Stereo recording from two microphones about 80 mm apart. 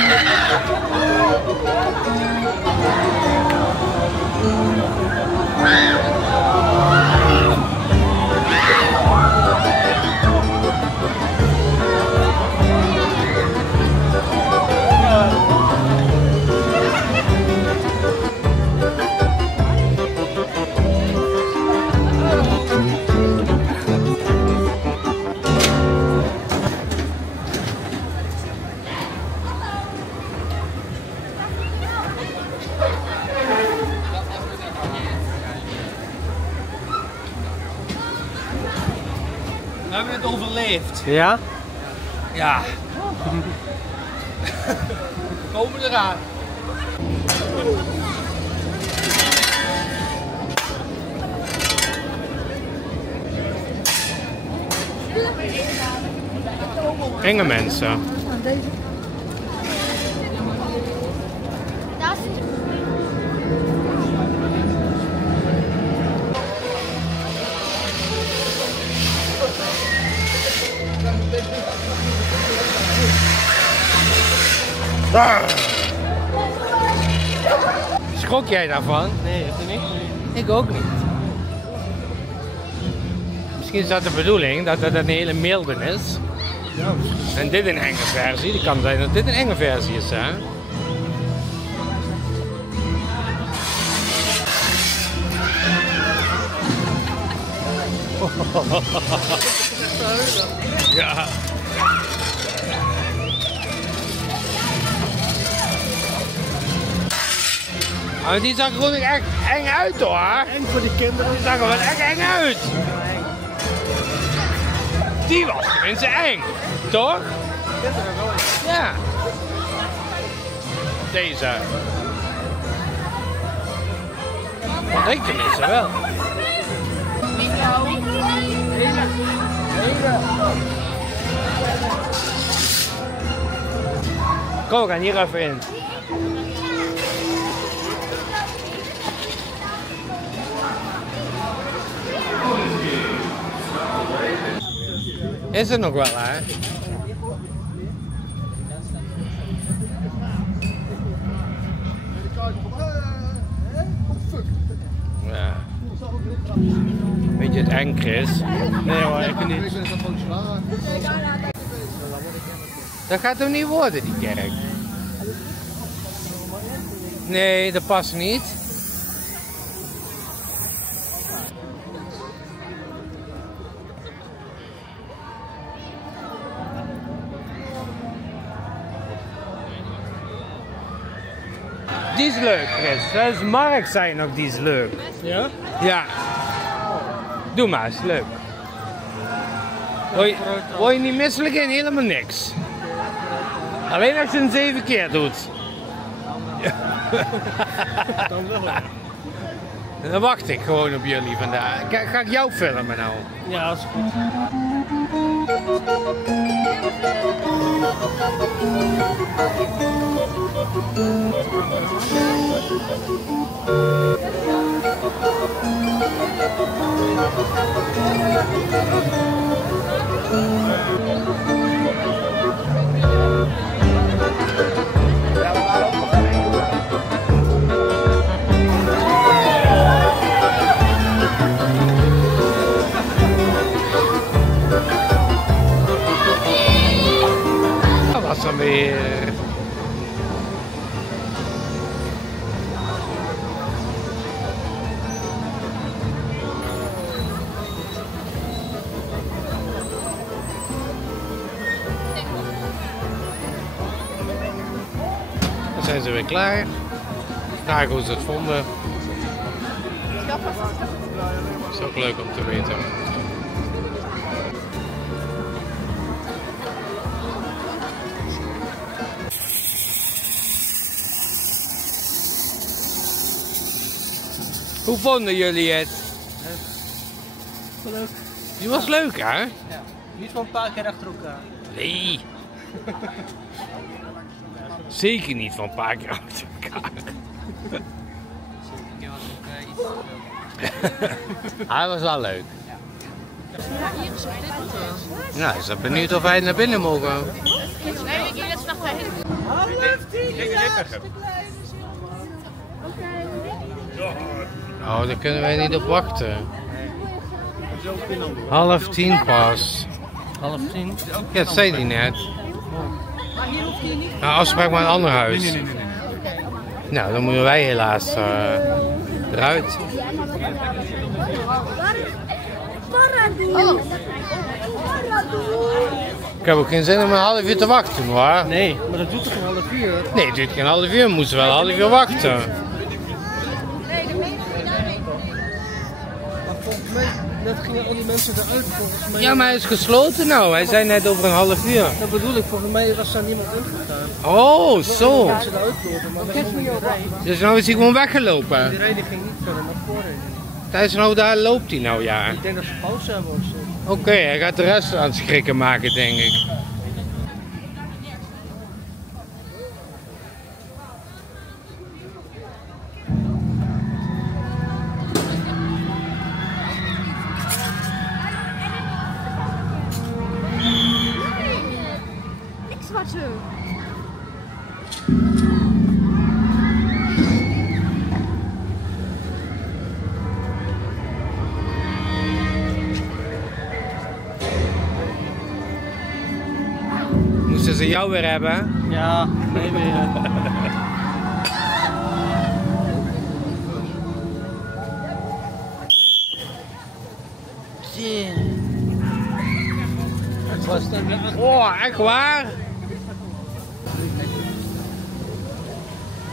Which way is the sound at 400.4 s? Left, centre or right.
Left.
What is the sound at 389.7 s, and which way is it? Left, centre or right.
Speech, centre.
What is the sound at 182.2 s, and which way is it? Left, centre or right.
Speech, centre.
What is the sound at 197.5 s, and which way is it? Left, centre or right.
Speech, centre.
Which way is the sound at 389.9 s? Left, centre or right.
Centre.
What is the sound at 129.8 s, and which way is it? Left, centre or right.
Speech, left.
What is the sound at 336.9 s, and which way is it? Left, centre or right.
Speech, right.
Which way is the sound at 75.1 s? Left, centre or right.
Centre.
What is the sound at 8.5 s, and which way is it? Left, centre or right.
Neigh, centre.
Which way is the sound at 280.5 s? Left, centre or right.
Centre.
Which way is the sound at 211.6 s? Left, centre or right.
Left.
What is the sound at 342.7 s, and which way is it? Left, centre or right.
Speech, right.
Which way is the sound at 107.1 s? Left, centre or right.
Centre.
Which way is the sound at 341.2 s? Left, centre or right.
Centre.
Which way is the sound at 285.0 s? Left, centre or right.
Centre.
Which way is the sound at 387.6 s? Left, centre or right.
Centre.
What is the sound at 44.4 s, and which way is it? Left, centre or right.
Chuckle, centre.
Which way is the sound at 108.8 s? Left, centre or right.
Centre.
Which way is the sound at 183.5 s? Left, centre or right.
Left.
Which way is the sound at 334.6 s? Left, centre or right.
Right.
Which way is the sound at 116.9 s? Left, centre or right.
Centre.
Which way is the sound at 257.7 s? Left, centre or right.
Centre.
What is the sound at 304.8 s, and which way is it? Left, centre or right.
Speech, centre.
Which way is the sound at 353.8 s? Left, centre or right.
Centre.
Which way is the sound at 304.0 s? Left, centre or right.
Left.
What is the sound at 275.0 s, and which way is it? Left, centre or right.
Speech, centre.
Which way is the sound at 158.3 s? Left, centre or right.
Centre.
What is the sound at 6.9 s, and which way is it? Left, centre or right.
Music, centre.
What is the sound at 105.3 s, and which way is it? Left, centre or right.
Music, left.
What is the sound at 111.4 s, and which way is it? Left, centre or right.
Speech, centre.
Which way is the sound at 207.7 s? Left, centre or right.
Centre.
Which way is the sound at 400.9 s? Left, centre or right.
Left.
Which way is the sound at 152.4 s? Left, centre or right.
Left.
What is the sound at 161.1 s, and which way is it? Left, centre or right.
Speech, left.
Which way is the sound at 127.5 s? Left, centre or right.
Left.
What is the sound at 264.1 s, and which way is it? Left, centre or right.
Music, right.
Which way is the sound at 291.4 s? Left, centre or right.
Left.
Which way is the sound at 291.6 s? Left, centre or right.
Centre.